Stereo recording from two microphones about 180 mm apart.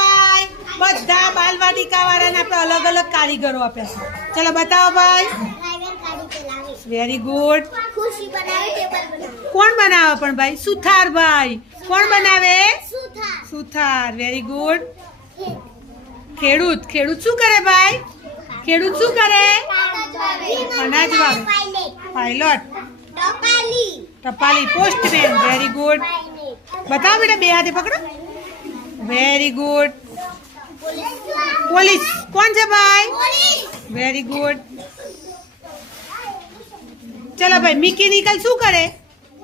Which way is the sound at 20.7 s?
10° left (ahead or behind).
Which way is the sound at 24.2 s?
5° left (ahead or behind).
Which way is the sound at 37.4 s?
10° left (ahead or behind).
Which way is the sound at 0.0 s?
25° left (ahead or behind).